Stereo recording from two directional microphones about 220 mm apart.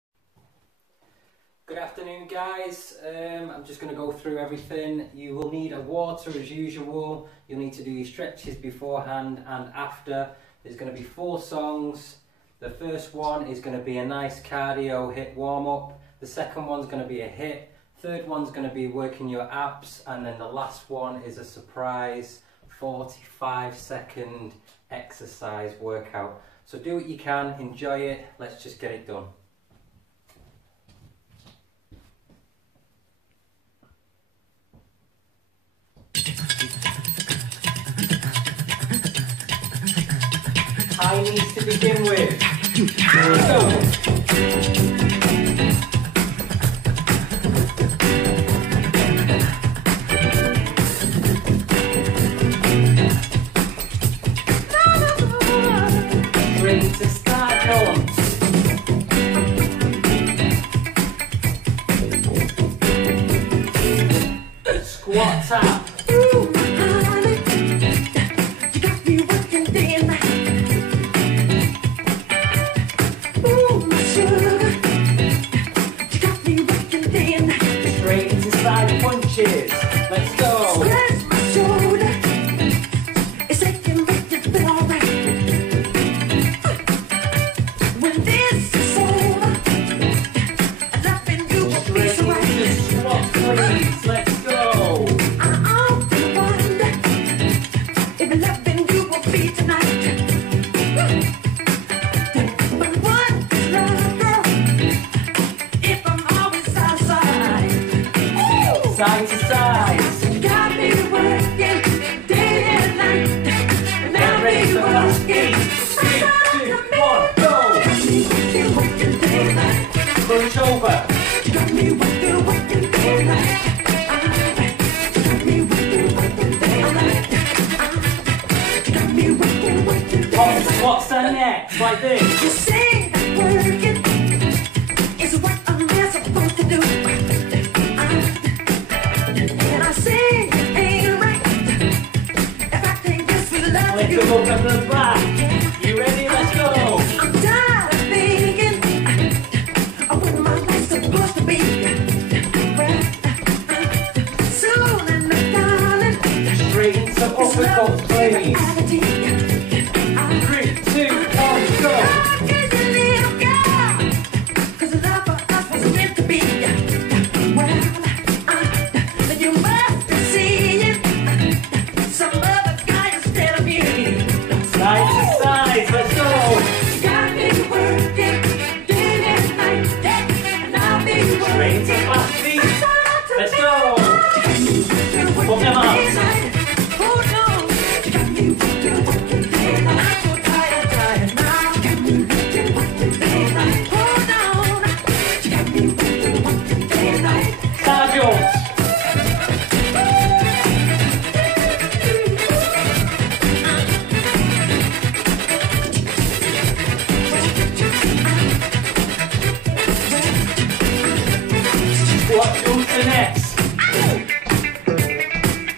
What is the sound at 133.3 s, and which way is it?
Music, 40° right (ahead or behind).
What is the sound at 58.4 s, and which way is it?
Music, 40° right (ahead or behind).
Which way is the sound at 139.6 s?
40° right (ahead or behind).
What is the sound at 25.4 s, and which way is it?
Speech, centre (ahead or behind).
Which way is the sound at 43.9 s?
40° right (ahead or behind).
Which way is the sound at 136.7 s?
40° right (ahead or behind).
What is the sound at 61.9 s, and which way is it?
Music, 40° right (ahead or behind).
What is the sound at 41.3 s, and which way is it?
Speech, 40° right (ahead or behind).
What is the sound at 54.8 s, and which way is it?
Music, 40° right (ahead or behind).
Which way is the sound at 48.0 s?
40° right (ahead or behind).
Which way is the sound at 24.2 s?
5° left (ahead or behind).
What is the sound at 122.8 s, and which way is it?
Music, 40° right (ahead or behind).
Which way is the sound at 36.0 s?
40° right (ahead or behind).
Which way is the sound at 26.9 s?
Centre (ahead or behind).